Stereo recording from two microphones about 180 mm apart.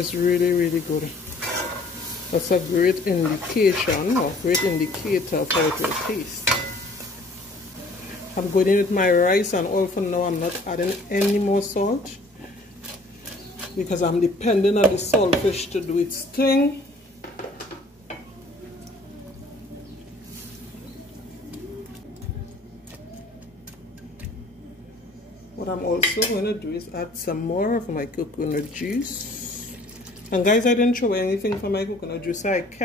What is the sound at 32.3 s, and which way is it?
Cutlery, 40° left (ahead or behind).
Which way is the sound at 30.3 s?
45° left (ahead or behind).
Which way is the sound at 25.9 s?
60° left (ahead or behind).